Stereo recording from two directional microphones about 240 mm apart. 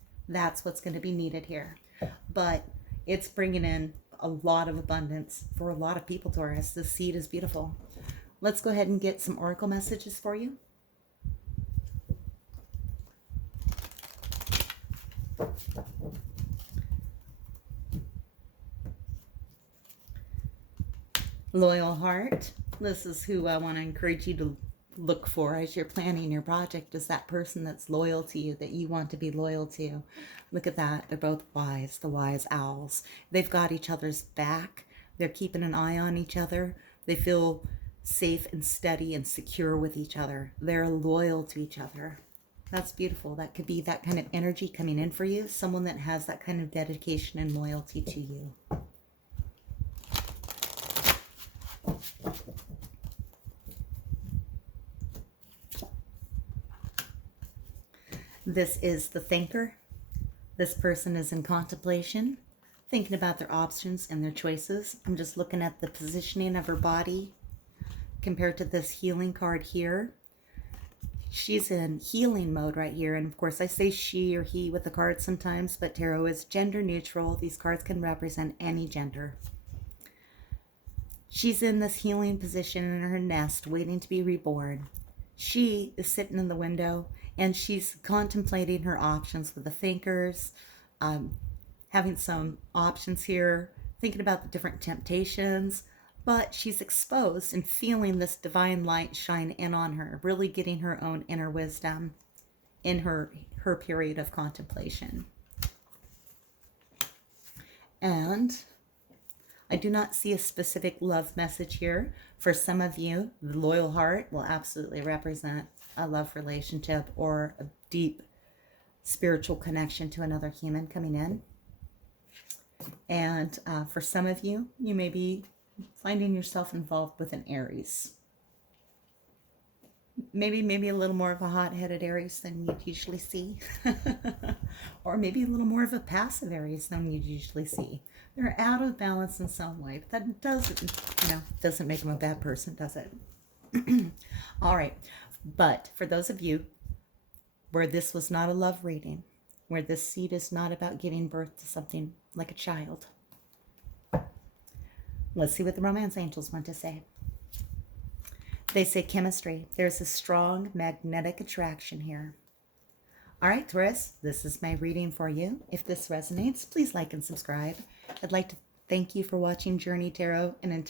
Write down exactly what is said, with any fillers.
That's what's going to be needed here. But it's bringing in a lot of abundance for a lot of people, Taurus. The seed is beautiful. Let's go ahead and get some oracle messages for you. Loyal heart. This is who I want to encourage you to look for as you're planning your project, is that person that's loyal to you, that you want to be loyal to. Look at that. They're both wise, the wise owls. They've got each other's back. They're keeping an eye on each other. They feel safe and steady and secure with each other. They're loyal to each other. That's beautiful. That could be that kind of energy coming in for you. Someone that has that kind of dedication and loyalty to you. This is the thinker. This person is in contemplation, thinking about their options and their choices. I'm just looking at the positioning of her body compared to this healing card here. She's in healing mode right here. And of course, I say she or he with the cards sometimes, but tarot is gender neutral. These cards can represent any gender. She's in this healing position in her nest, waiting to be reborn. She is sitting in the window and she's contemplating her options with the thinkers, um, having some options here, thinking about the different temptations, but she's exposed and feeling this divine light shine in on her, really getting her own inner wisdom in her, her period of contemplation. And I do not see a specific love message here. For some of you, the loyal heart will absolutely represent a love relationship or a deep spiritual connection to another human coming in. And uh, for some of you, you may be finding yourself involved with an Aries. Maybe, maybe a little more of a hot-headed Aries than you'd usually see. Or maybe a little more of a passive Aries than you'd usually see. They're out of balance in some way, but that doesn't, you know, doesn't make them a bad person, does it? All right. But for those of you where this was not a love reading, where this seed is not about giving birth to something like a child, let's see what the romance angels want to say. They say chemistry. There's a strong magnetic attraction here. All right, Taurus, this is my reading for you. If this resonates, please like and subscribe. I'd like to thank you for watching Journey Tarot, and until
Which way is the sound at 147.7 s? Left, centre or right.
Right.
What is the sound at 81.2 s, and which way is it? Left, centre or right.
Speech, right.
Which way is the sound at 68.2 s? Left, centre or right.
Right.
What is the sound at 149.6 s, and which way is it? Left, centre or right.
Speech, right.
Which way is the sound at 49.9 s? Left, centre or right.
Right.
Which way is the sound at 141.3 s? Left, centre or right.
Right.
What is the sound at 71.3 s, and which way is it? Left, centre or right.
Speech, right.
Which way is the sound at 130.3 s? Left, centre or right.
Right.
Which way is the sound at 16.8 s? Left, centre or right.
Right.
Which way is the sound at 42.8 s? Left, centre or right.
Right.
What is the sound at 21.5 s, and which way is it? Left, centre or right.
Speech, right.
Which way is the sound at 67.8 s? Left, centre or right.
Right.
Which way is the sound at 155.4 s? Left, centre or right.
Right.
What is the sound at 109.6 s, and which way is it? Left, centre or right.
Speech, right.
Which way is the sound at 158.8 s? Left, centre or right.
Right.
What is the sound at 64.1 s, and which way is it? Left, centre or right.
Speech, right.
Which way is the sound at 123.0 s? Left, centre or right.
Right.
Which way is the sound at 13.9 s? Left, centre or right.
Right.